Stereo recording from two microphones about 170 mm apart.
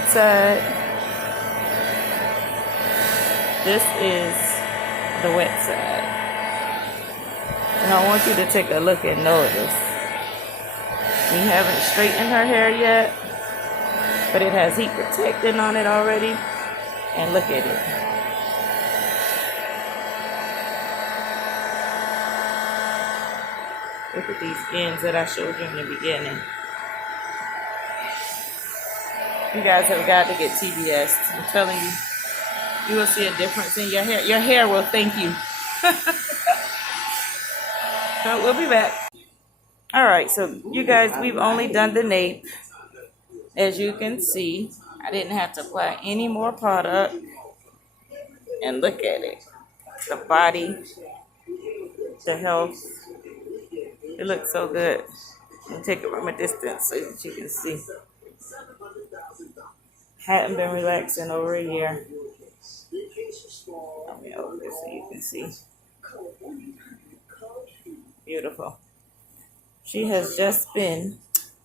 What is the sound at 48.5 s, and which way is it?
Speech, 5° right (ahead or behind).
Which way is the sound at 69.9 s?
15° right (ahead or behind).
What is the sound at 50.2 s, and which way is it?
Speech, 5° right (ahead or behind).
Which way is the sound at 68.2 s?
15° right (ahead or behind).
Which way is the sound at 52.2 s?
30° right (ahead or behind).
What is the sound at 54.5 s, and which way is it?
Speech, 5° right (ahead or behind).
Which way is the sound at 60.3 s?
25° right (ahead or behind).